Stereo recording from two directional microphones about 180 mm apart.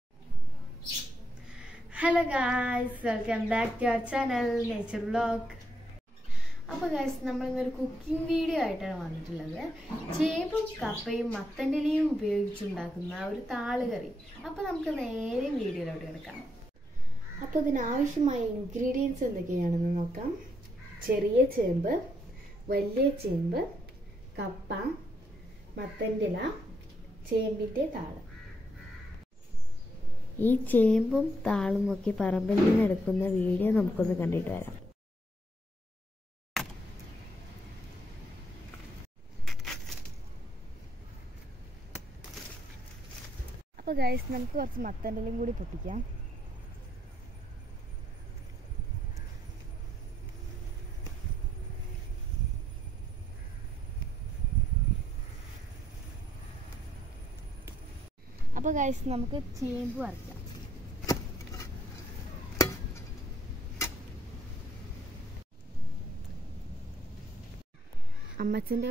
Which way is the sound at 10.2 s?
5° left (ahead or behind).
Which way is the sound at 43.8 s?
60° right (ahead or behind).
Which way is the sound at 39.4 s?
Centre (ahead or behind).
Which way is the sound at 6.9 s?
Centre (ahead or behind).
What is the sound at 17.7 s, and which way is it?
A woman's voice, 45° right (ahead or behind).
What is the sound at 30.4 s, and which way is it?
A woman's voice, 10° left (ahead or behind).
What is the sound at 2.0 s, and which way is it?
A woman's voice, 5° right (ahead or behind).